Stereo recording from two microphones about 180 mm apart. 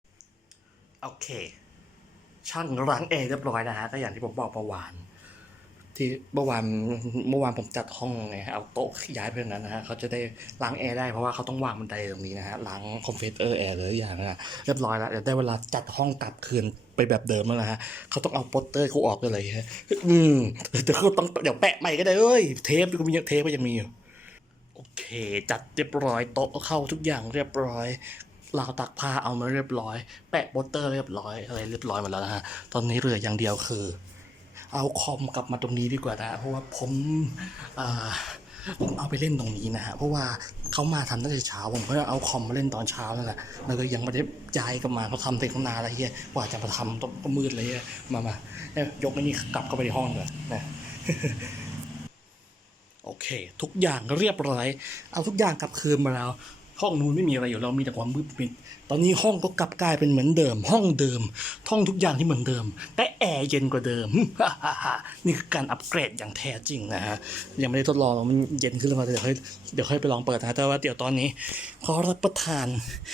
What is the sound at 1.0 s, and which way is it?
A man's voice, centre (ahead or behind).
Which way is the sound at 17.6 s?
10° right (ahead or behind).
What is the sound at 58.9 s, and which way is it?
A man's voice, 25° right (ahead or behind).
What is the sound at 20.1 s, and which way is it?
Speech, 15° right (ahead or behind).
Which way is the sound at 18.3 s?
15° right (ahead or behind).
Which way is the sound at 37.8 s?
5° right (ahead or behind).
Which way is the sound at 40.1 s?
20° right (ahead or behind).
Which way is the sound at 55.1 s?
20° right (ahead or behind).